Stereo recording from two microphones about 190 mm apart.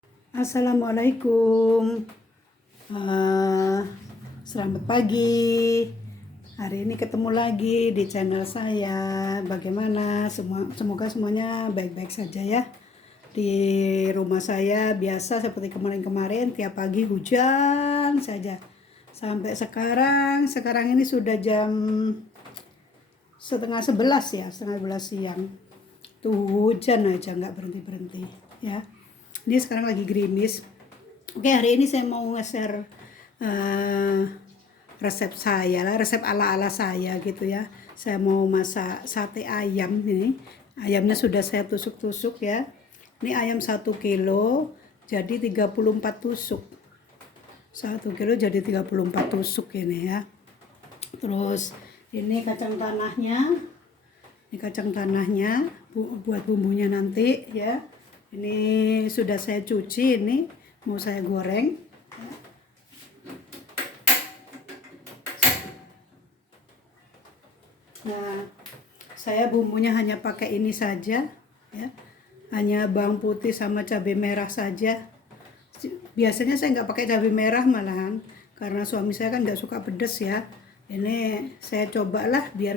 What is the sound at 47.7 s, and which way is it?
Speech, 45° left (ahead or behind).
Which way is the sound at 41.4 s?
55° left (ahead or behind).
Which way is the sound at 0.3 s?
15° left (ahead or behind).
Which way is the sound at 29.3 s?
50° left (ahead or behind).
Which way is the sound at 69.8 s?
60° left (ahead or behind).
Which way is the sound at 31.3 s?
40° left (ahead or behind).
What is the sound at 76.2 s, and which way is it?
Speech, 60° left (ahead or behind).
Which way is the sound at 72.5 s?
50° left (ahead or behind).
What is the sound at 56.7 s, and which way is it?
Speech, 55° left (ahead or behind).